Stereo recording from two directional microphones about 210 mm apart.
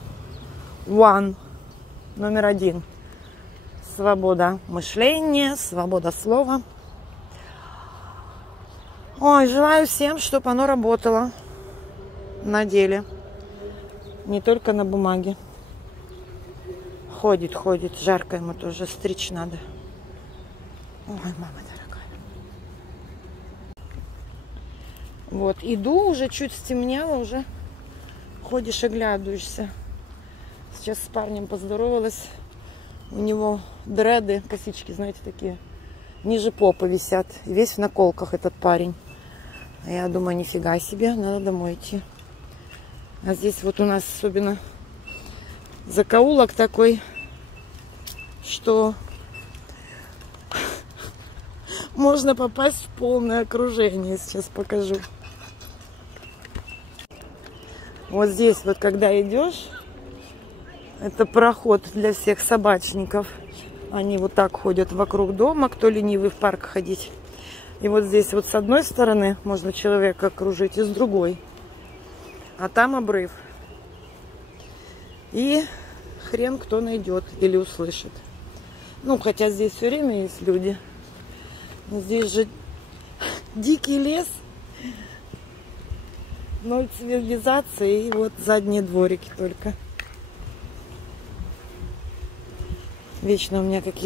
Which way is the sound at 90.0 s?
45° left (ahead or behind).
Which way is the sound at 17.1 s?
10° left (ahead or behind).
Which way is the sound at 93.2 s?
30° left (ahead or behind).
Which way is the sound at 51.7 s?
20° left (ahead or behind).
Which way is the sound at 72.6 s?
5° left (ahead or behind).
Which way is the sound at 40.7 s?
30° left (ahead or behind).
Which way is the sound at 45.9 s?
30° left (ahead or behind).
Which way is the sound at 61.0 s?
Centre (ahead or behind).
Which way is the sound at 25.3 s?
35° left (ahead or behind).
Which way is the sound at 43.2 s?
40° left (ahead or behind).